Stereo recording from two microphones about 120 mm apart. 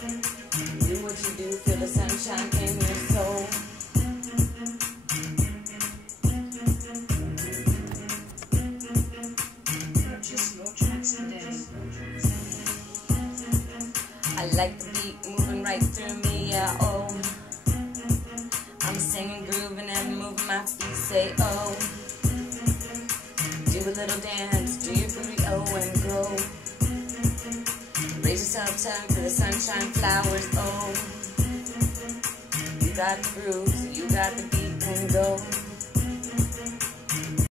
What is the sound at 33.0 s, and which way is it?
Music, 20° right (ahead or behind).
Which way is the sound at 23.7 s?
20° right (ahead or behind).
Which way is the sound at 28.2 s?
20° right (ahead or behind).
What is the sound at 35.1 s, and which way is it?
Music, 20° right (ahead or behind).